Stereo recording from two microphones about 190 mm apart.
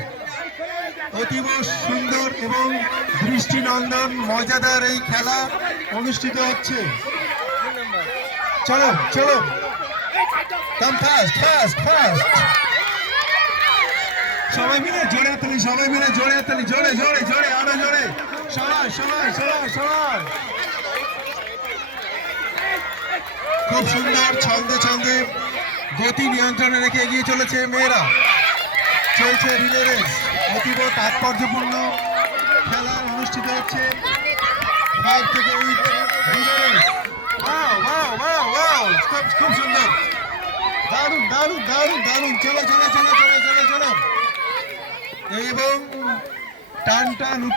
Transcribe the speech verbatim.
অতীব সুন্দর এবং দৃষ্টিনন্দন মজাদার এই খেলা অনুষ্ঠিত হচ্ছে। চলো চলো, কাম ফাস্ট ফাস্ট ফাস্ট, সবাই মিলে জোরে তুলি, সবাই মিলে জোরে তুলি, জোরে জোরে জোরে, আরো জোরে, সবাই সবাই সবাই সবাই। খুব সুন্দর ছন্দে ছন্দে গতি নিয়ন্ত্রণে রেখে এগিয়ে চলেছে মেয়েরা। চলছে রিলে রেস, অতীব তাৎপর্যপূর্ণ খেলা অনুষ্ঠিত হচ্ছে। ফাইভ থেকে eight relay race. Wow wow wow wow, খুব খুব সুন্দর, দারুণ দারুণ দারুণ দারুণ। চলো চলো চলো চলো চলো চলো। এবং টান টান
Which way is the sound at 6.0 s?
45° left (ahead or behind).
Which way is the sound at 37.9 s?
10° left (ahead or behind).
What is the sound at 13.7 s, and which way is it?
Run, 55° left (ahead or behind).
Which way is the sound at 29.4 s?
50° left (ahead or behind).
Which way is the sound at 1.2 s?
30° right (ahead or behind).